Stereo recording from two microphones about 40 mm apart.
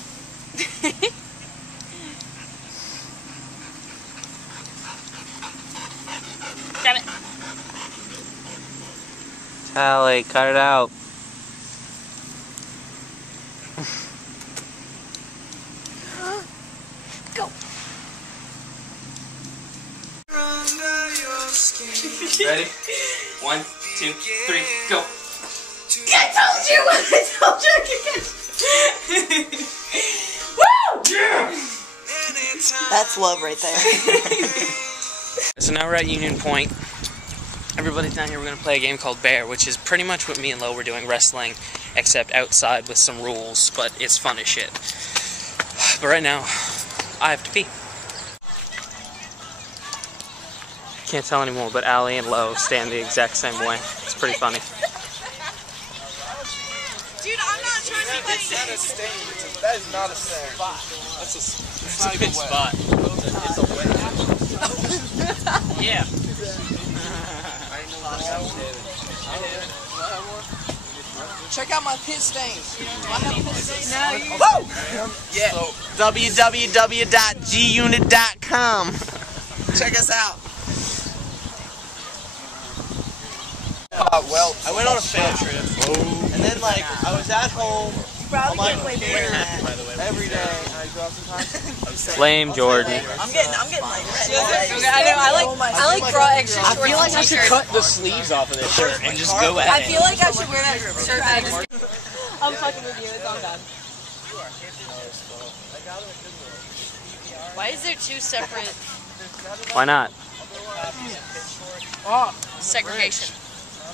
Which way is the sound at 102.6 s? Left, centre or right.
Left.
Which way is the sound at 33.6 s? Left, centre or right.
Left.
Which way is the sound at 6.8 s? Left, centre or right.
Centre.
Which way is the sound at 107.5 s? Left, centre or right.
Left.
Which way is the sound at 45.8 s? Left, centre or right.
Centre.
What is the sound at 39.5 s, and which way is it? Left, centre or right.
Speech, centre.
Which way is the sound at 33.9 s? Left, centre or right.
Left.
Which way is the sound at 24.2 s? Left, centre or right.
Right.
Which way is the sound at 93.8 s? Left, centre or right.
Centre.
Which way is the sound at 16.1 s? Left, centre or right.
Left.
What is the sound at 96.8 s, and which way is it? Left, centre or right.
Speech, left.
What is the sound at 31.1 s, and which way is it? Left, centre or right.
Speech, centre.